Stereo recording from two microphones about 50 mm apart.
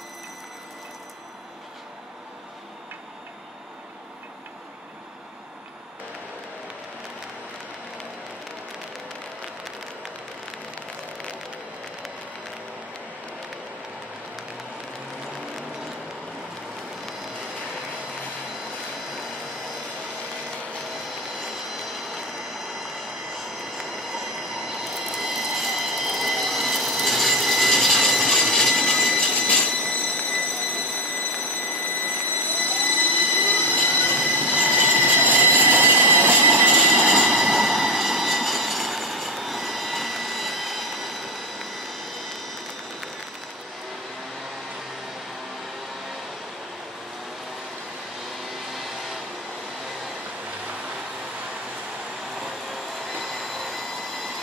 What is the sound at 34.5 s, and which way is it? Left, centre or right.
Train, right.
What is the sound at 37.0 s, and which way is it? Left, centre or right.
Train, centre.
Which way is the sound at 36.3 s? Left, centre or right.
Right.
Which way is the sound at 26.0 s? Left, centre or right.
Centre.